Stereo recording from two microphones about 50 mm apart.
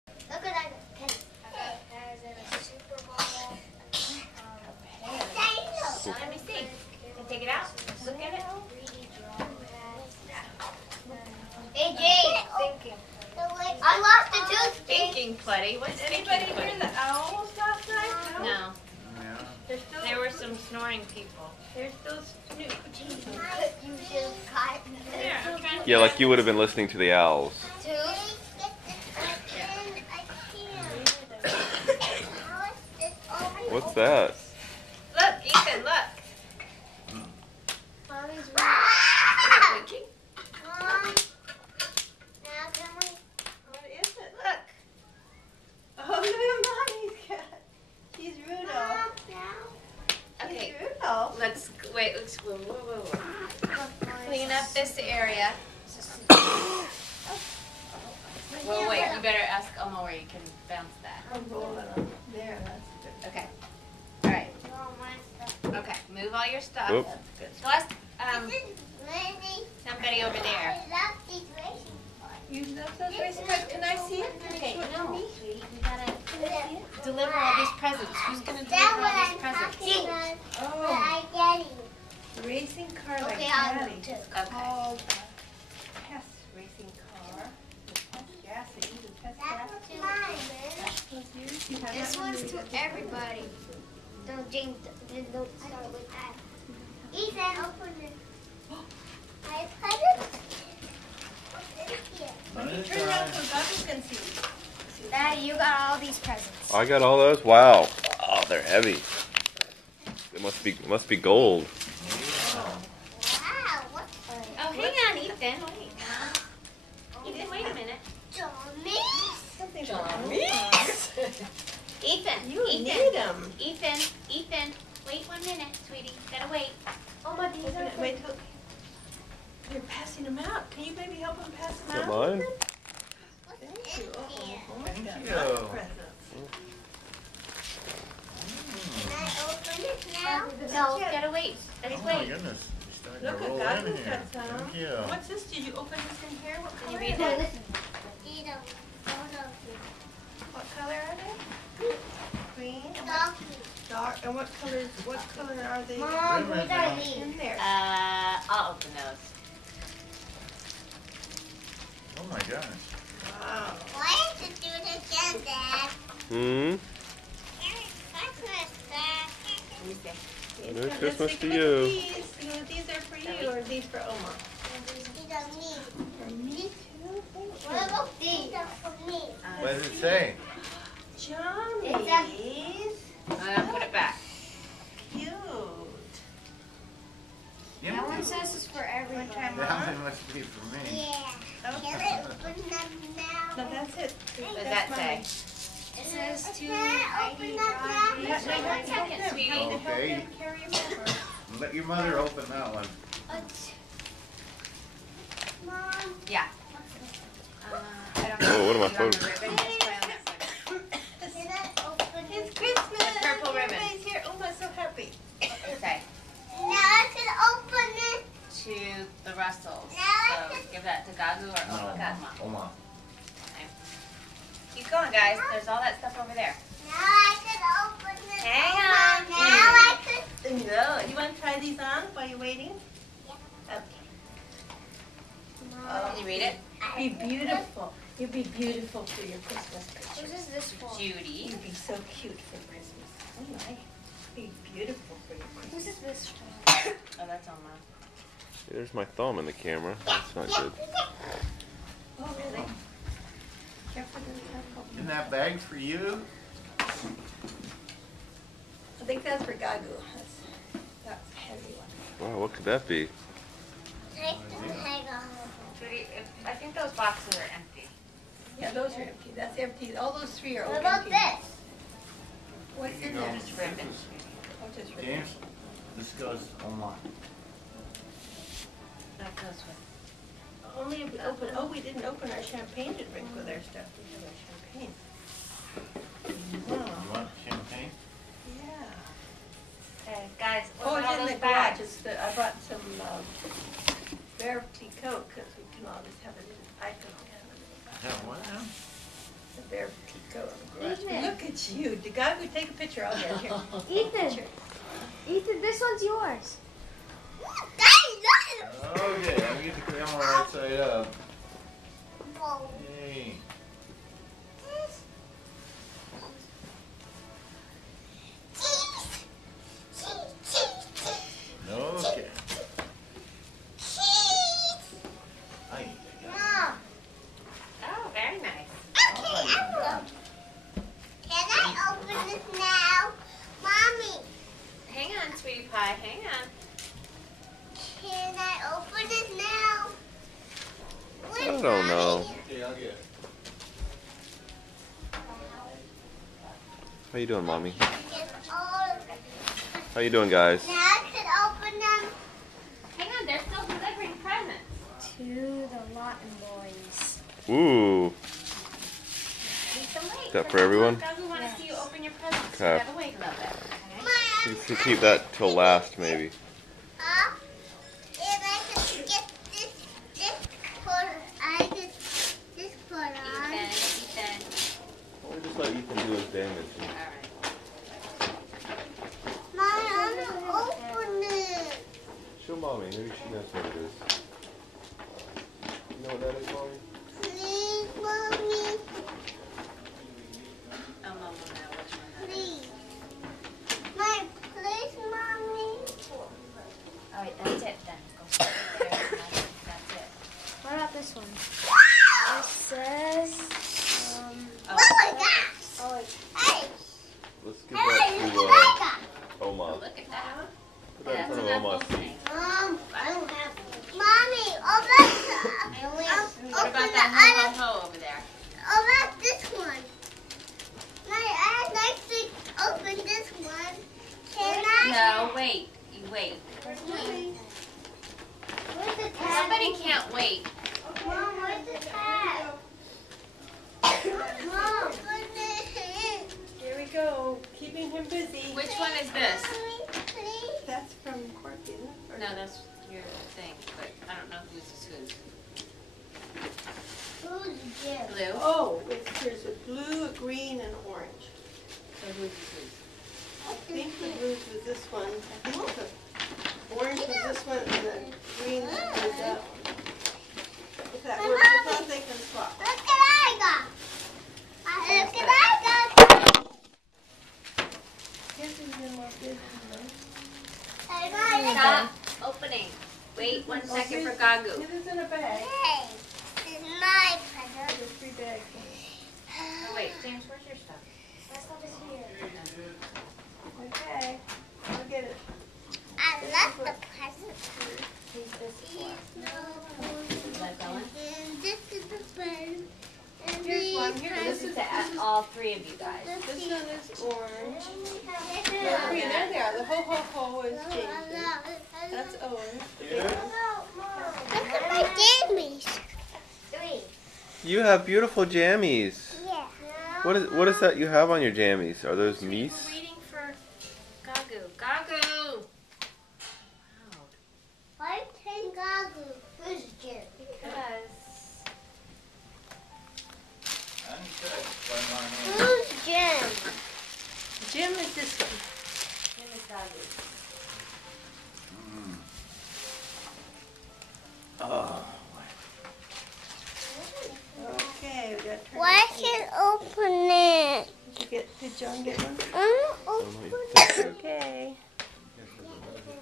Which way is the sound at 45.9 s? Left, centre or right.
Centre.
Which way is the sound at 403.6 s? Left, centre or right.
Centre.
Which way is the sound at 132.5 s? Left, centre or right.
Left.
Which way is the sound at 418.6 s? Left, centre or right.
Centre.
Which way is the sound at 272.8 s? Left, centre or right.
Left.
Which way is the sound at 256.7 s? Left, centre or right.
Centre.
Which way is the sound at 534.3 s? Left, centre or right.
Right.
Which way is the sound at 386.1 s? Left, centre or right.
Centre.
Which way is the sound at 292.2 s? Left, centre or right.
Right.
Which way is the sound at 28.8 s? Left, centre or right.
Centre.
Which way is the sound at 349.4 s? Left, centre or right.
Left.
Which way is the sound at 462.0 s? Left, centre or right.
Centre.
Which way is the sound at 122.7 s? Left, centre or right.
Centre.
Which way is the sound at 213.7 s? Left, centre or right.
Centre.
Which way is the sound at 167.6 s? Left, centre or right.
Centre.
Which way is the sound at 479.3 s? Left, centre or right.
Centre.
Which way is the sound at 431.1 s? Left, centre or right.
Centre.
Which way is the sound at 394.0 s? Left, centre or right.
Centre.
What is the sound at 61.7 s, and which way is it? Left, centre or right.
Speech, centre.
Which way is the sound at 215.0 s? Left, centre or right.
Centre.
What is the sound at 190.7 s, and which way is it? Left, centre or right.
A child's voice, right.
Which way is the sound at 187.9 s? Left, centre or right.
Left.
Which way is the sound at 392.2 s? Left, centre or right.
Centre.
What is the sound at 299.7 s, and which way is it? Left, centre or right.
Music, centre.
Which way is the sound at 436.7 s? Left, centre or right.
Right.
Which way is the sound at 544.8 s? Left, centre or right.
Left.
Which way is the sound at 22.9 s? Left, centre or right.
Centre.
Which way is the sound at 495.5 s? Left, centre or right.
Centre.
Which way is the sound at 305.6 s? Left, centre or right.
Left.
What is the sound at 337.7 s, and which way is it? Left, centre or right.
Child singing, centre.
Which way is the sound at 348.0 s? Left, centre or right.
Centre.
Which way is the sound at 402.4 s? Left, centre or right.
Left.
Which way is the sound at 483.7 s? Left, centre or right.
Left.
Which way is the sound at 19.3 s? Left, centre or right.
Centre.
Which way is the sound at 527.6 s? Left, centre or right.
Centre.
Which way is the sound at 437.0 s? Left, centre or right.
Right.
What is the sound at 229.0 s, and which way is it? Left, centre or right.
Child singing, centre.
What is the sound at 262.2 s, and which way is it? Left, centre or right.
Speech, centre.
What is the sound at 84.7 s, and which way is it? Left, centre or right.
A child's voice, centre.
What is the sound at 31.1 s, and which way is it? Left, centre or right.
Slap, centre.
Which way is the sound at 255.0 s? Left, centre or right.
Right.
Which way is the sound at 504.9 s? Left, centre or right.
Centre.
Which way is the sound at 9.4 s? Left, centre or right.
Centre.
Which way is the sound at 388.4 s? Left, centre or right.
Centre.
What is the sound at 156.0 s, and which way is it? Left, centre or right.
Speech, left.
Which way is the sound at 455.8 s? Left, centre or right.
Centre.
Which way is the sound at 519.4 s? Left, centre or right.
Centre.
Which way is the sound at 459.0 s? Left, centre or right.
Centre.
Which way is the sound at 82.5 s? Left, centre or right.
Centre.